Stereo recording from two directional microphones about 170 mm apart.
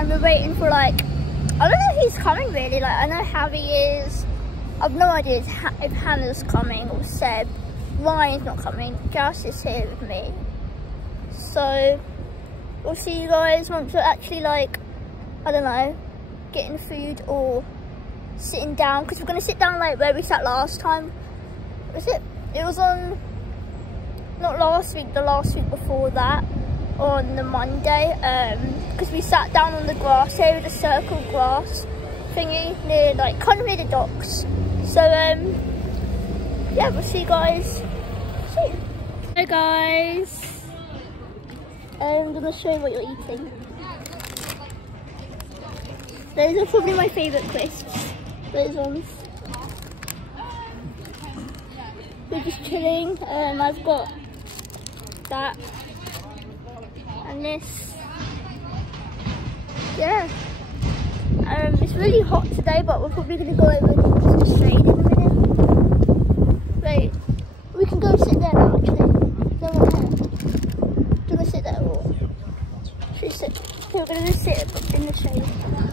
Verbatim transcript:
And we're waiting for like, I don't know if he's coming really, like I know Harry is, I've no idea if Hannah's coming or Seb. Ryan's not coming, Gas is here with me. So, we'll see you guys once we're actually like, I don't know, getting food or sitting down. Because we're going to sit down like where we sat last time. Was it? It was on, not last week, the last week before that. On the Monday. Because um, we sat down on the grass here with a circle grass thingy. Near, like, kind of near the docks. So, um, yeah, we'll see you guys soon. Hey guys. I'm going to show you what you're eating. Those are probably my favourite crisps. Those ones. We're just chilling. Um, I've got that. And this. Yeah. Um, it's really hot today, but we're probably going to go over to the shade in a minute. Wait. We can go sit there now, actually. No one there. Do you want to sit there or should we sit? Okay, we're going to sit in the shade.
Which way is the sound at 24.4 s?
15° left (ahead or behind).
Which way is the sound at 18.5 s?
15° left (ahead or behind).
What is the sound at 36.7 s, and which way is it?
A woman's voice, 10° left (ahead or behind).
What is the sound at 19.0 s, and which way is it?
A woman's voice, 15° left (ahead or behind).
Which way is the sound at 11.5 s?
15° left (ahead or behind).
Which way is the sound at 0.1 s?
15° left (ahead or behind).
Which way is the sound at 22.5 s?
15° left (ahead or behind).